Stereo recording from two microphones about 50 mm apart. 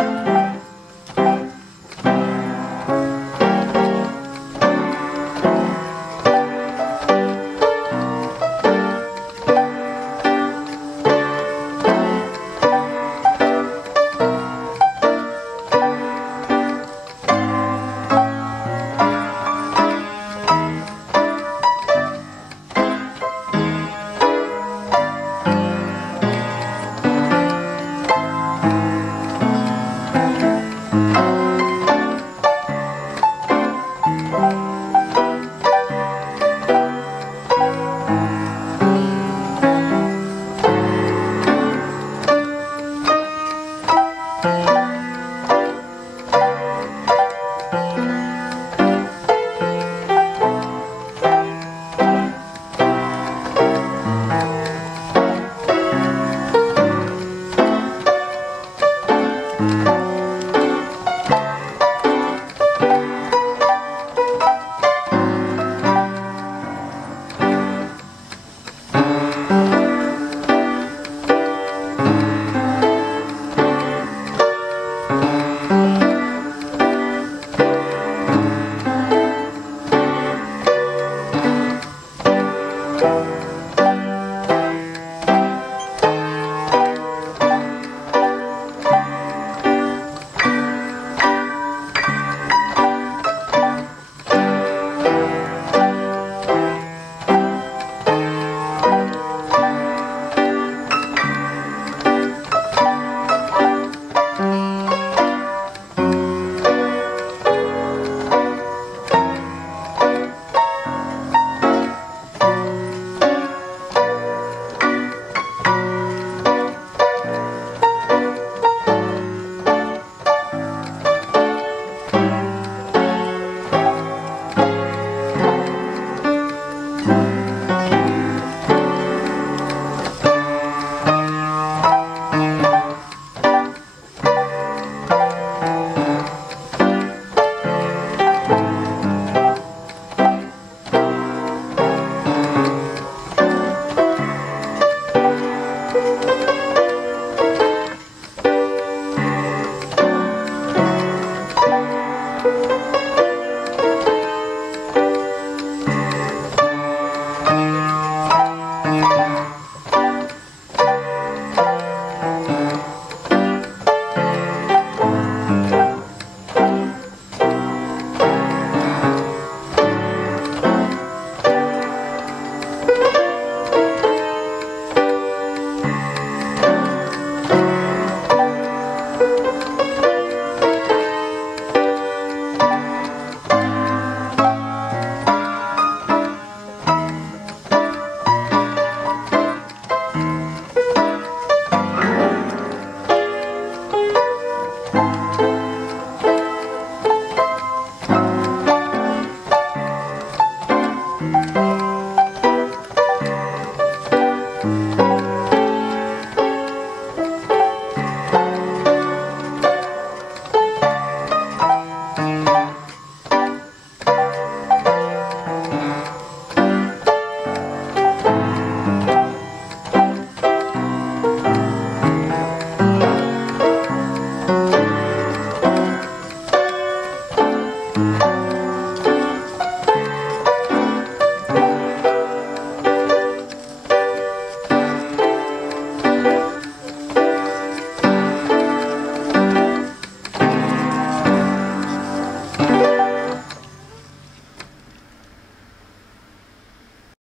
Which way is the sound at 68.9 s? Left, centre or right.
Centre.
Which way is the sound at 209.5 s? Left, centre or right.
Centre.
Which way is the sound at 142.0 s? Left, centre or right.
Centre.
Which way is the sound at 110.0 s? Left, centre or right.
Centre.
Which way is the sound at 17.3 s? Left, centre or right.
Right.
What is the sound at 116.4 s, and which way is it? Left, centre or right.
Banjo, centre.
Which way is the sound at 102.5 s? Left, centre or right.
Right.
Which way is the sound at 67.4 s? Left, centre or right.
Centre.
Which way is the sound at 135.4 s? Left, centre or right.
Centre.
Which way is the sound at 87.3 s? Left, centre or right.
Right.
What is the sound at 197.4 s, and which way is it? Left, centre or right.
Music, right.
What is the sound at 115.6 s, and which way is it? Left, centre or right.
Music, right.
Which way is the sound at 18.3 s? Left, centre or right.
Centre.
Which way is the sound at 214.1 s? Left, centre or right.
Centre.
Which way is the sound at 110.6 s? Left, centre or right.
Right.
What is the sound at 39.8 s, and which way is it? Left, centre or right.
Music, centre.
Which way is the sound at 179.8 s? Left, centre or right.
Centre.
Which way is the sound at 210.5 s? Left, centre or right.
Right.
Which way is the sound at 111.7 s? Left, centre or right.
Centre.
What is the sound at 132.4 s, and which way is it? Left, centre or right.
Music, centre.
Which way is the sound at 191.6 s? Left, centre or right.
Right.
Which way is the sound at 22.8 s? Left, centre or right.
Centre.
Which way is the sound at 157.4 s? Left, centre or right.
Right.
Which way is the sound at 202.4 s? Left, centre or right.
Centre.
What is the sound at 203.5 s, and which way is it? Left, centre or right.
Music, centre.